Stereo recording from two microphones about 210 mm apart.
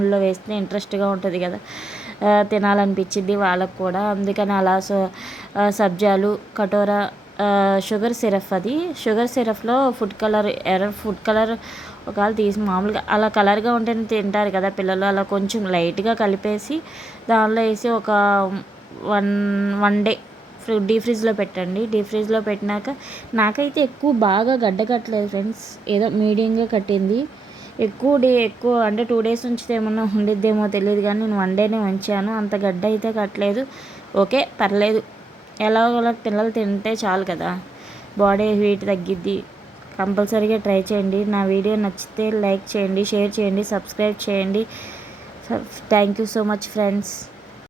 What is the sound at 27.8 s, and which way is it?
Speech, 10° right (ahead or behind).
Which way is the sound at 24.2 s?
25° right (ahead or behind).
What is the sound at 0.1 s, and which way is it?
A woman's voice, 5° right (ahead or behind).